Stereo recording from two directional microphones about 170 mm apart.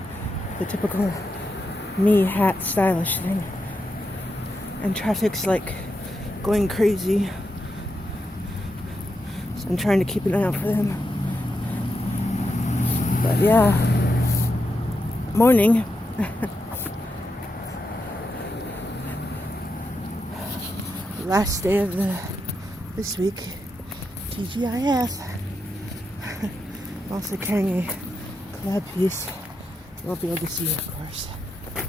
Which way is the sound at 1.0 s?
15° left (ahead or behind).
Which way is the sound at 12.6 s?
50° left (ahead or behind).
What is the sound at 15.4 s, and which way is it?
Speech, 10° left (ahead or behind).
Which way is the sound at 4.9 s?
Centre (ahead or behind).